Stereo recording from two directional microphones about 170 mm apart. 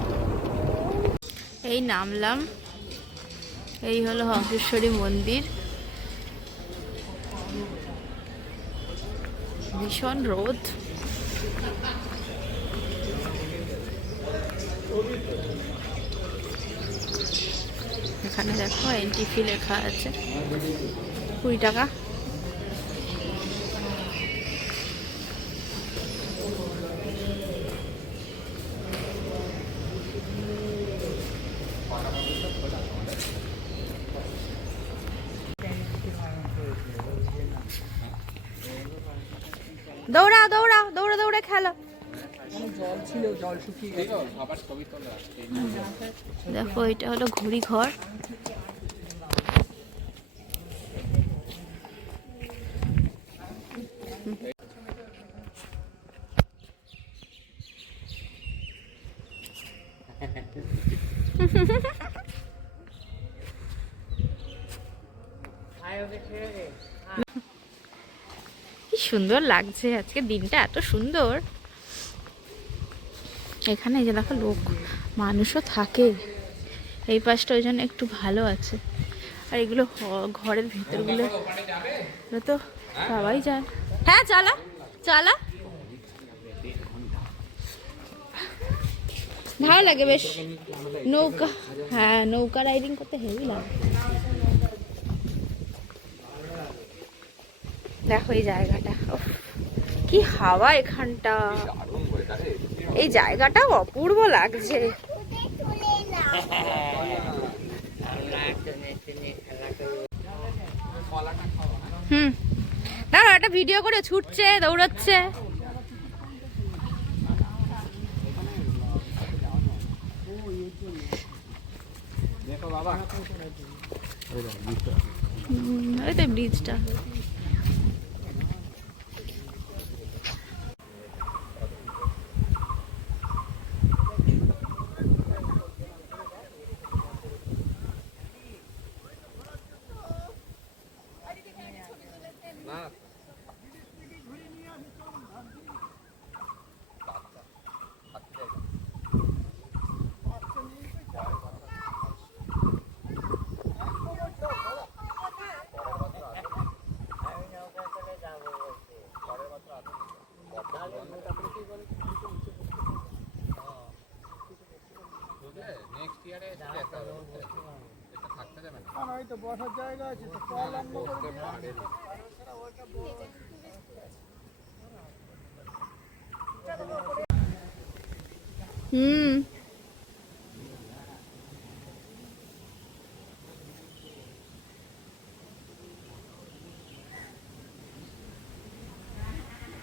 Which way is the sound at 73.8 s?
10° left (ahead or behind).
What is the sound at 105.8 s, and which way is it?
Child singing, 60° left (ahead or behind).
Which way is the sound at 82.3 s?
15° left (ahead or behind).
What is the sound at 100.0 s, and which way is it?
A woman's voice, 10° left (ahead or behind).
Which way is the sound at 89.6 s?
50° left (ahead or behind).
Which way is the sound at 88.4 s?
15° left (ahead or behind).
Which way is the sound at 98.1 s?
Centre (ahead or behind).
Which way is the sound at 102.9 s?
15° left (ahead or behind).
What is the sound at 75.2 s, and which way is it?
Speech, 25° left (ahead or behind).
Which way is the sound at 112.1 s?
10° left (ahead or behind).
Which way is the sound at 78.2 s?
5° right (ahead or behind).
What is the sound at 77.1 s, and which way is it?
Speech, 5° left (ahead or behind).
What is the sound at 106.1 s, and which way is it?
Speech, 35° left (ahead or behind).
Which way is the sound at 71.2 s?
Centre (ahead or behind).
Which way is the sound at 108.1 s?
60° left (ahead or behind).